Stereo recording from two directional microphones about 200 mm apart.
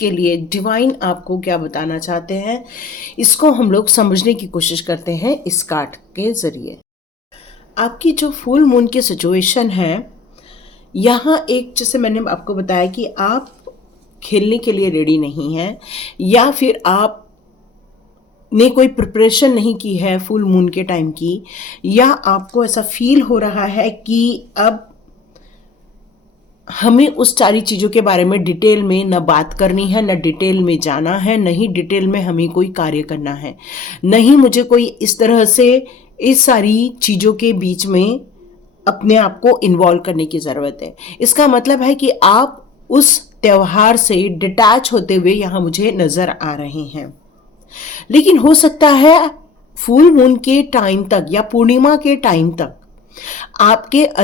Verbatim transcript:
के लिए डिवाइन आपको क्या बताना चाहते हैं, इसको हम लोग समझने की कोशिश करते हैं इस कार्ड के ज़रिए। आपकी जो फुल मून की सिचुएशन है, यहाँ एक जैसे मैंने आपको बताया कि आप खेलने के लिए रेडी नहीं हैं, या फिर आप ने कोई प्रिपरेशन नहीं की है फुल मून के टाइम की, या आपको ऐसा फील हो रहा है कि अब हमें उस सारी चीज़ों के बारे में डिटेल में न बात करनी है, न डिटेल में जाना है, न ही डिटेल में हमें कोई कार्य करना है, नहीं मुझे कोई इस तरह से इस सारी चीज़ों के बीच में अपने आप को इन्वॉल्व करने की ज़रूरत है। इसका मतलब है कि आप उस त्यौहार से डिटैच होते हुए यहाँ मुझे नज़र आ रहे हैं। लेकिन हो सकता है फुल मून के टाइम तक या पूर्णिमा के टाइम तक आपके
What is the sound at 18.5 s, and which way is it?
Speech, 35° left (ahead or behind).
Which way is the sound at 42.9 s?
40° left (ahead or behind).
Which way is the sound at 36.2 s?
40° left (ahead or behind).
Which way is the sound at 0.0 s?
45° left (ahead or behind).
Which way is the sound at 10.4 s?
30° left (ahead or behind).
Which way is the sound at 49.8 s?
45° left (ahead or behind).